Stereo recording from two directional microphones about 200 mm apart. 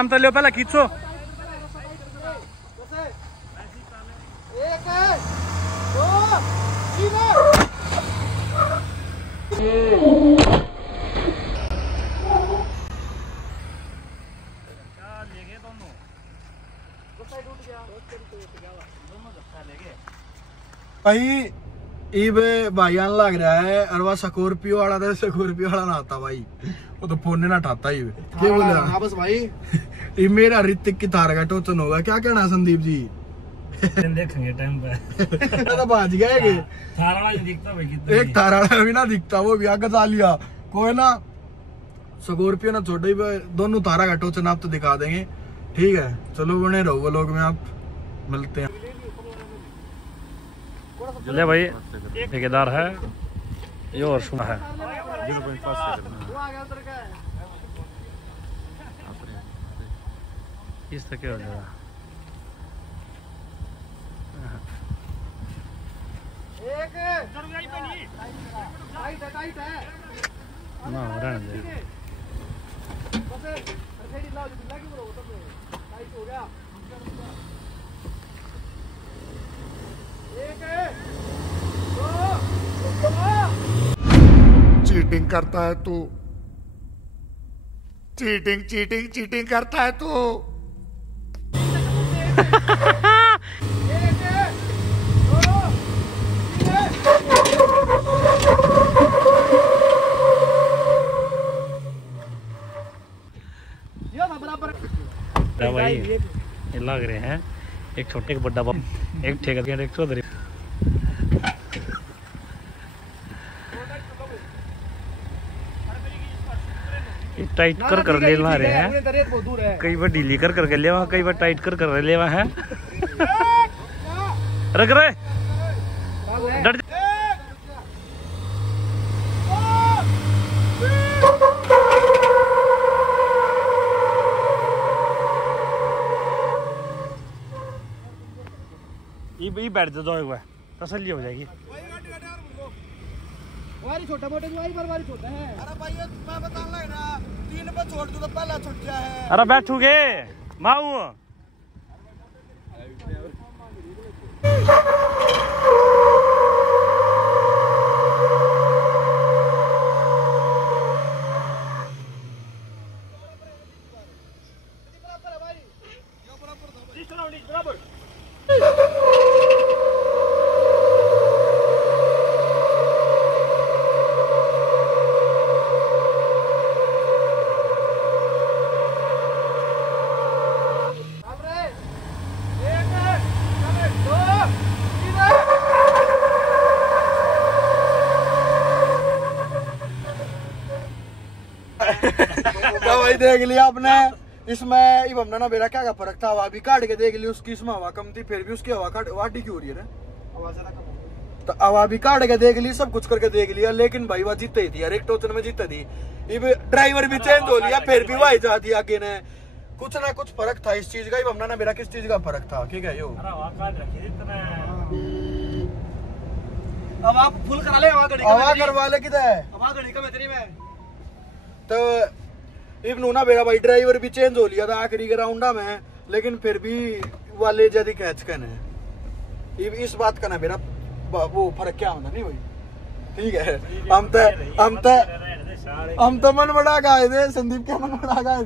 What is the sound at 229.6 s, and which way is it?
Speech, 5° left (ahead or behind).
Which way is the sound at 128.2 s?
30° right (ahead or behind).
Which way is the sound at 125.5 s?
Centre (ahead or behind).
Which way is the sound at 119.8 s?
10° right (ahead or behind).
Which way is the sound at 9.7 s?
50° left (ahead or behind).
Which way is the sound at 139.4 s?
25° right (ahead or behind).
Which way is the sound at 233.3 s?
5° left (ahead or behind).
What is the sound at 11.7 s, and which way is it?
Cat, 40° left (ahead or behind).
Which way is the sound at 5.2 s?
20° right (ahead or behind).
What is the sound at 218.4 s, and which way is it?
A man's voice, 10° left (ahead or behind).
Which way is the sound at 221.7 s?
5° left (ahead or behind).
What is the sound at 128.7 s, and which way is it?
Vehicle, centre (ahead or behind).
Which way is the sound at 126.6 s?
5° right (ahead or behind).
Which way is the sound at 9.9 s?
30° left (ahead or behind).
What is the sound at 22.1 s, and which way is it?
Speech, centre (ahead or behind).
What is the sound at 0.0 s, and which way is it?
A man's voice, 10° right (ahead or behind).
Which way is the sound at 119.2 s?
55° right (ahead or behind).